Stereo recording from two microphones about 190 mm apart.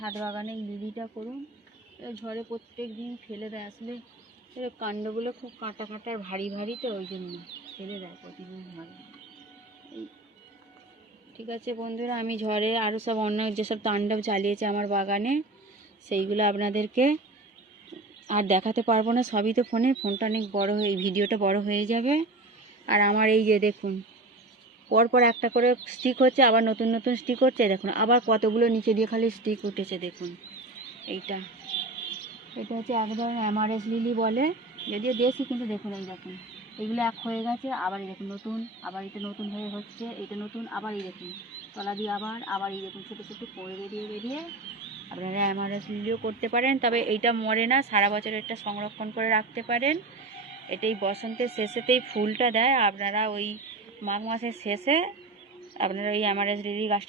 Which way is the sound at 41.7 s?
5° left (ahead or behind).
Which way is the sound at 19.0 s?
40° right (ahead or behind).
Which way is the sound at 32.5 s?
40° right (ahead or behind).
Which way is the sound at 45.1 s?
30° right (ahead or behind).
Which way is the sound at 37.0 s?
5° left (ahead or behind).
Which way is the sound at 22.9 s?
50° right (ahead or behind).